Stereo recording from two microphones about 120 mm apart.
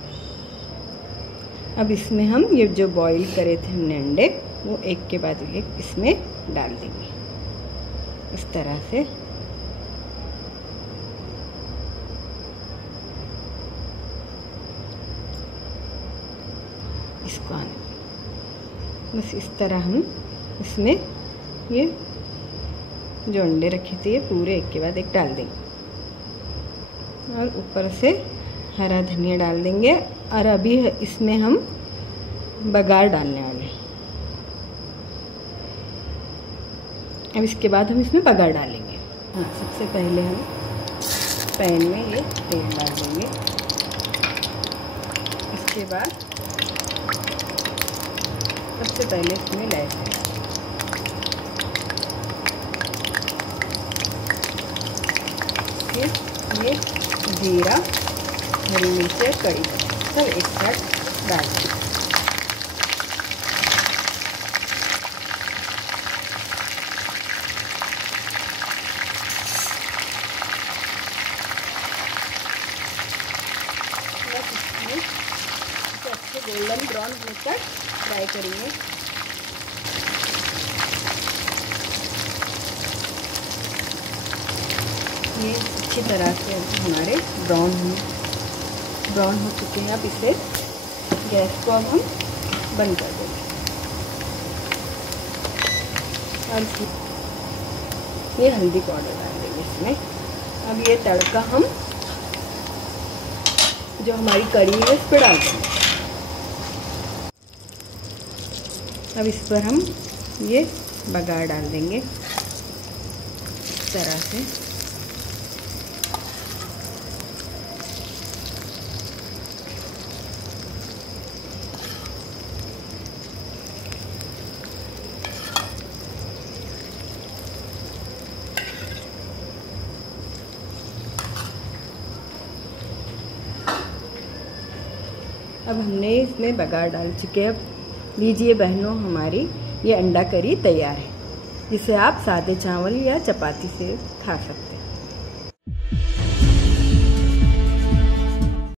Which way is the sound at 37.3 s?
50° left (ahead or behind).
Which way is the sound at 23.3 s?
60° left (ahead or behind).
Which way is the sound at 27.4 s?
40° left (ahead or behind).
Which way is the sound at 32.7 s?
40° left (ahead or behind).